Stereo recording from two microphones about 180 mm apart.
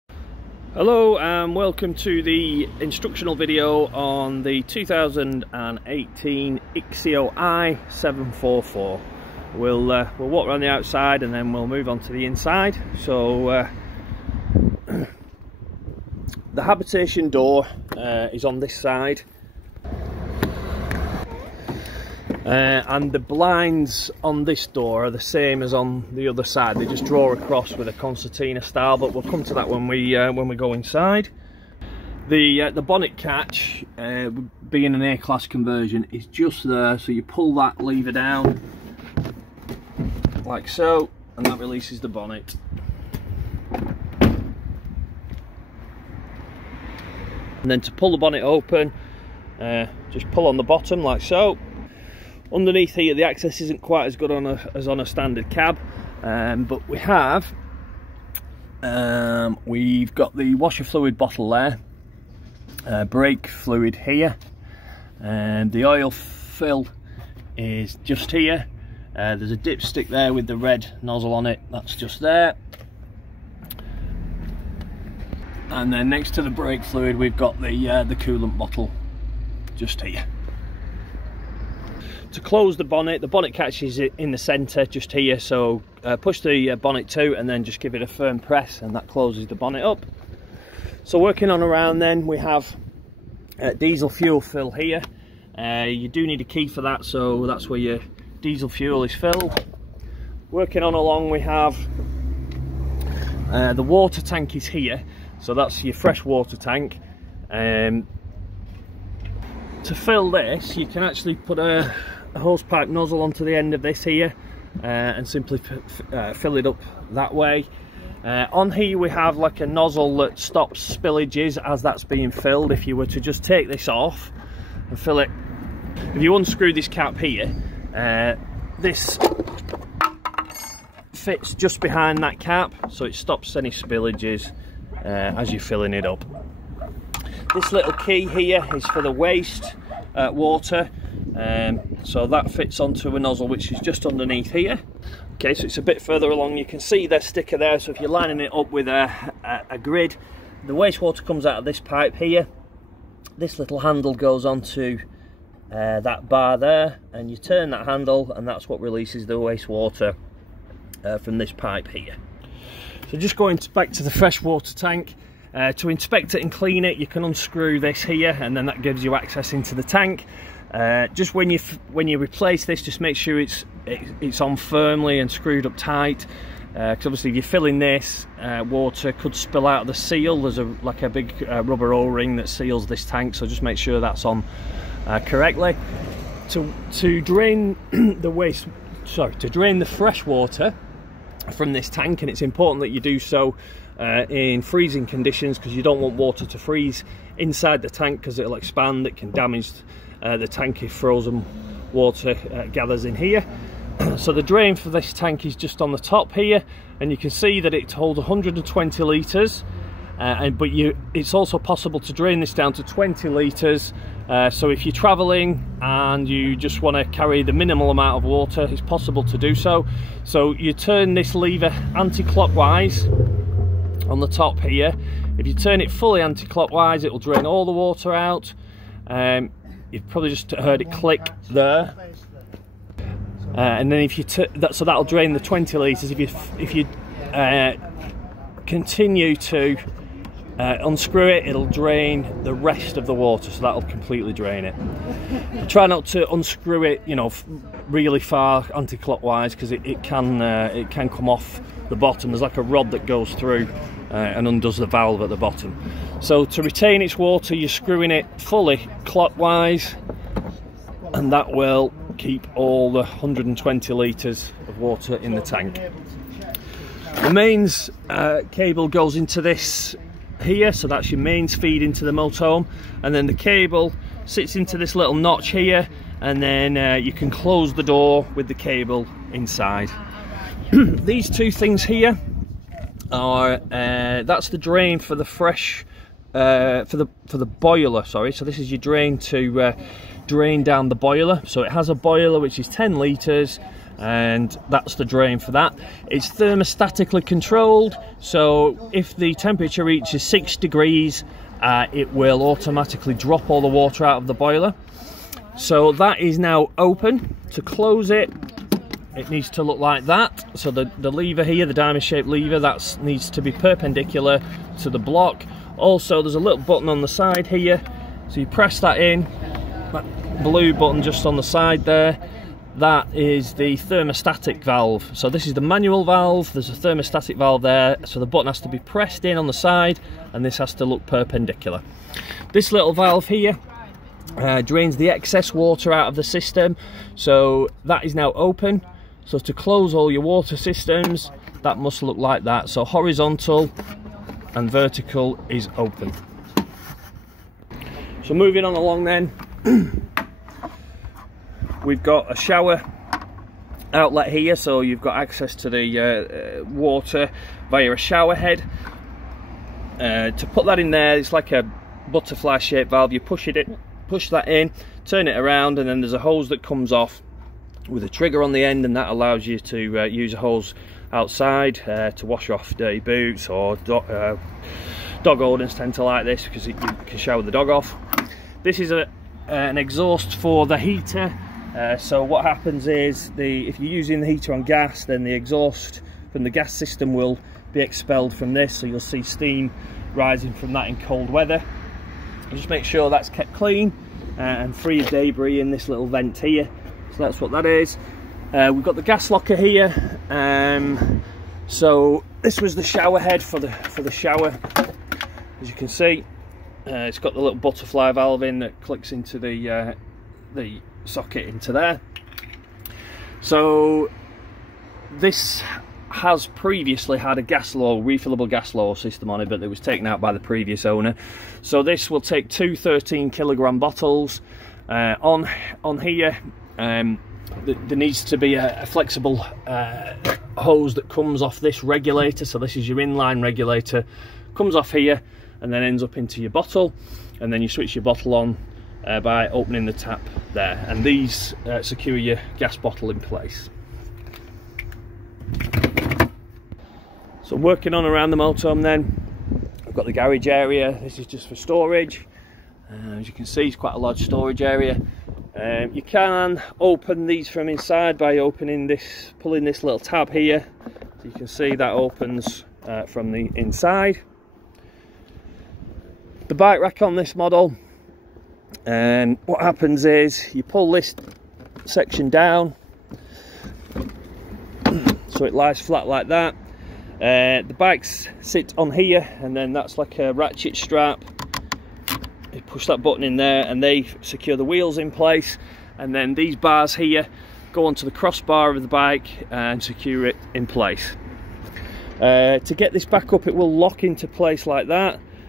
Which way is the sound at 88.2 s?
5° left (ahead or behind).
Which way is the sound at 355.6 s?
25° right (ahead or behind).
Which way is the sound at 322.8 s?
Centre (ahead or behind).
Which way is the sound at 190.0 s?
45° right (ahead or behind).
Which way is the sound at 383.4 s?
70° right (ahead or behind).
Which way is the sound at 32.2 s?
5° right (ahead or behind).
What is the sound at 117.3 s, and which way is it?
Speech, 35° right (ahead or behind).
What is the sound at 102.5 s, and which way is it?
Vehicle, 10° right (ahead or behind).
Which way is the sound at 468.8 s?
10° right (ahead or behind).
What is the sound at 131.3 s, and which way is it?
Speech, 15° right (ahead or behind).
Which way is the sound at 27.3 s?
5° right (ahead or behind).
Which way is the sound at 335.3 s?
Centre (ahead or behind).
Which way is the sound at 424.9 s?
10° right (ahead or behind).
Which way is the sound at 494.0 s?
5° right (ahead or behind).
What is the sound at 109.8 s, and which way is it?
Speech, centre (ahead or behind).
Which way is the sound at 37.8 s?
5° left (ahead or behind).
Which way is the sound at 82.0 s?
Centre (ahead or behind).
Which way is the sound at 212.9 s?
5° left (ahead or behind).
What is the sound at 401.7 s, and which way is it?
Speech, 25° right (ahead or behind).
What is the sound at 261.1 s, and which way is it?
Speech, centre (ahead or behind).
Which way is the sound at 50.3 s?
10° right (ahead or behind).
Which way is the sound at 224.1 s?
5° right (ahead or behind).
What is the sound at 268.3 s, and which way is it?
Speech, 20° left (ahead or behind).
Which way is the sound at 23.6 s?
20° right (ahead or behind).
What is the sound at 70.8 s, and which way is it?
Speech, 5° left (ahead or behind).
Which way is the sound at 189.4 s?
35° right (ahead or behind).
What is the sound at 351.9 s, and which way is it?
Speech, 15° right (ahead or behind).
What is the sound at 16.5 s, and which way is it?
Speech, 20° right (ahead or behind).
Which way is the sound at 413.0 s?
10° right (ahead or behind).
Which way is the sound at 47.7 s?
5° right (ahead or behind).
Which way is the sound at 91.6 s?
25° right (ahead or behind).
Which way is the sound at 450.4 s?
5° right (ahead or behind).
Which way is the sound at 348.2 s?
10° right (ahead or behind).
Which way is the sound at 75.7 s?
5° right (ahead or behind).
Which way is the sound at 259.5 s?
Centre (ahead or behind).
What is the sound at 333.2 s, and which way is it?
Speech, 10° left (ahead or behind).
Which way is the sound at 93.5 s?
15° right (ahead or behind).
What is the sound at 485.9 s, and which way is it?
Speech, centre (ahead or behind).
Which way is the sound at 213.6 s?
10° right (ahead or behind).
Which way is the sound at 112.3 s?
10° right (ahead or behind).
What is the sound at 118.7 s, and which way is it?
Speech, centre (ahead or behind).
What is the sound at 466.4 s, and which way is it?
Speech, 5° right (ahead or behind).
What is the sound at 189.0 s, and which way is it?
Vehicle, 10° right (ahead or behind).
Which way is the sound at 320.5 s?
5° left (ahead or behind).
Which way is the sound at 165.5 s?
10° right (ahead or behind).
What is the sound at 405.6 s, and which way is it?
Speech, 15° right (ahead or behind).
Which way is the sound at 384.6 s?
10° right (ahead or behind).